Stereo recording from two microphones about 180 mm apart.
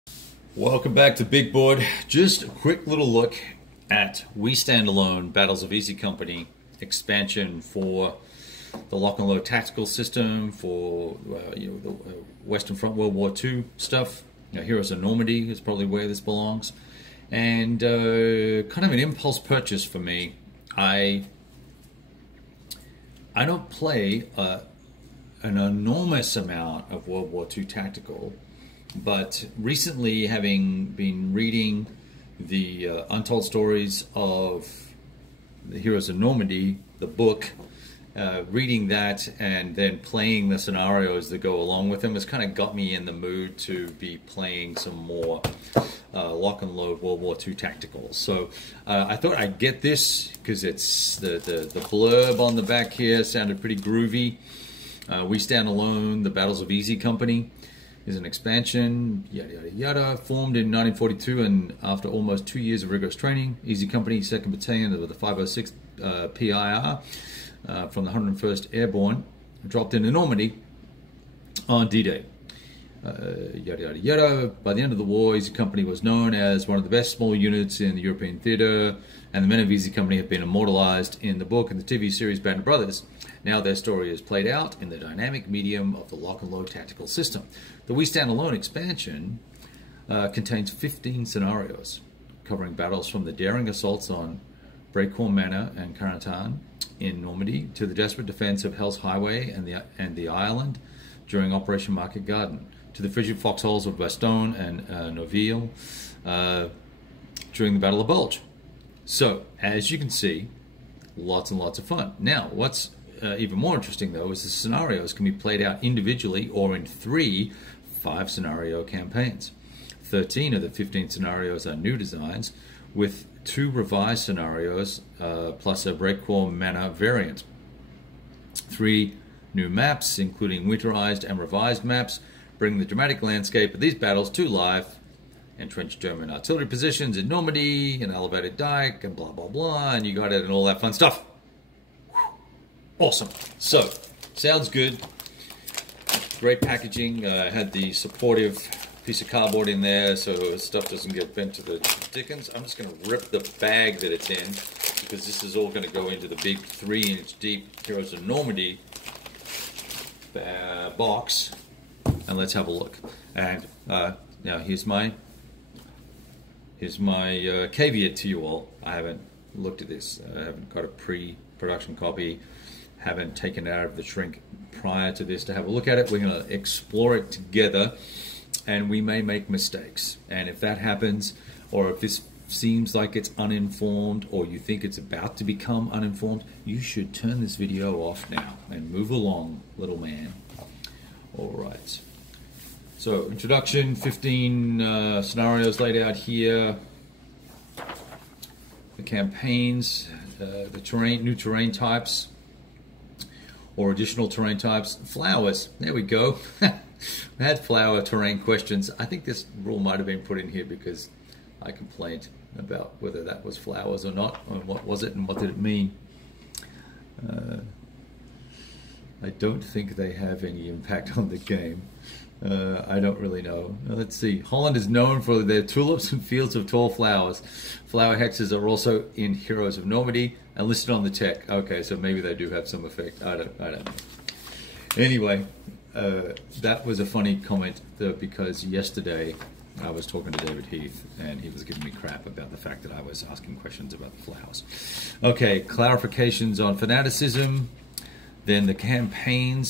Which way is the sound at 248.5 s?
60° left (ahead or behind).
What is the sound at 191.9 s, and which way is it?
Speech, 65° left (ahead or behind).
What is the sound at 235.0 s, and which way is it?
Speech, 65° left (ahead or behind).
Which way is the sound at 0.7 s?
50° left (ahead or behind).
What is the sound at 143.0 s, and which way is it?
Speech, 65° left (ahead or behind).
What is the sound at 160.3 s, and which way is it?
Speech, 65° left (ahead or behind).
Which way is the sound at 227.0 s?
65° left (ahead or behind).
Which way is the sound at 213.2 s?
65° left (ahead or behind).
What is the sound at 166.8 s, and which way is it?
Speech, 65° left (ahead or behind).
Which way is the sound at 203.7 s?
65° left (ahead or behind).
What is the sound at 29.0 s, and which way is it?
Speech, 60° left (ahead or behind).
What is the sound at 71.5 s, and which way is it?
A man's voice, 65° left (ahead or behind).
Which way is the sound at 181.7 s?
60° left (ahead or behind).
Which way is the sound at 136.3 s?
65° left (ahead or behind).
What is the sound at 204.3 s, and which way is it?
Speech, 65° left (ahead or behind).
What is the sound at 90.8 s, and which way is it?
Speech, 60° left (ahead or behind).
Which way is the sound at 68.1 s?
60° left (ahead or behind).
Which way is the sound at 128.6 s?
65° left (ahead or behind).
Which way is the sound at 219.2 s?
65° left (ahead or behind).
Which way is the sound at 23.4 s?
65° left (ahead or behind).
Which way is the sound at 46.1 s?
65° left (ahead or behind).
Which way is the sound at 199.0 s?
65° left (ahead or behind).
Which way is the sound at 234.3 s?
65° left (ahead or behind).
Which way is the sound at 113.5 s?
60° left (ahead or behind).